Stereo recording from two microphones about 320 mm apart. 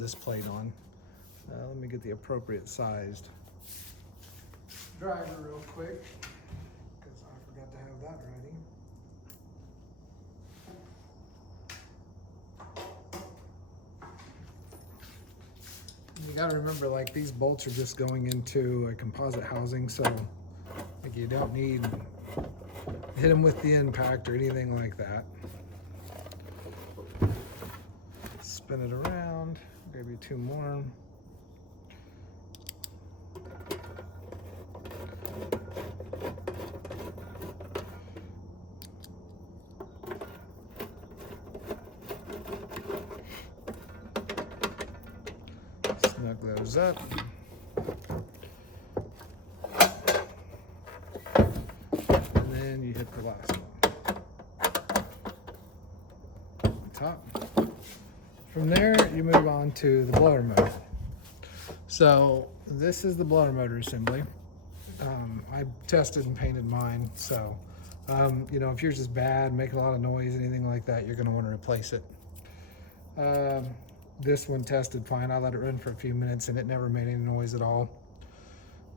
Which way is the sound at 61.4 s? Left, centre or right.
Left.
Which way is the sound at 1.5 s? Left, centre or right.
Left.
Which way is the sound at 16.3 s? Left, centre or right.
Centre.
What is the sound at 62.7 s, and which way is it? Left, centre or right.
Speech, left.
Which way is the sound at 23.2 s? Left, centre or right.
Left.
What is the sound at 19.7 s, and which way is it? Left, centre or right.
Drawer open or close, left.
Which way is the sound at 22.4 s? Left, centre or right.
Centre.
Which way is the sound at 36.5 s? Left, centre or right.
Centre.